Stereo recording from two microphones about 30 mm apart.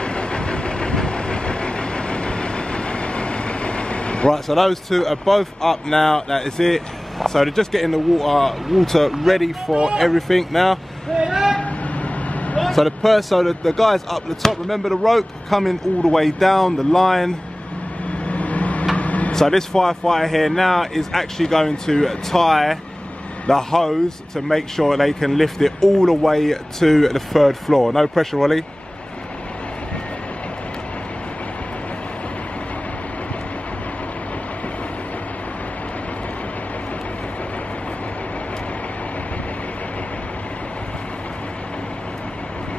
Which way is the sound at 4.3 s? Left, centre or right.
Centre.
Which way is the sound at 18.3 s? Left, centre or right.
Left.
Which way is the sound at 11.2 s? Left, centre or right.
Centre.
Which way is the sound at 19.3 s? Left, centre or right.
Centre.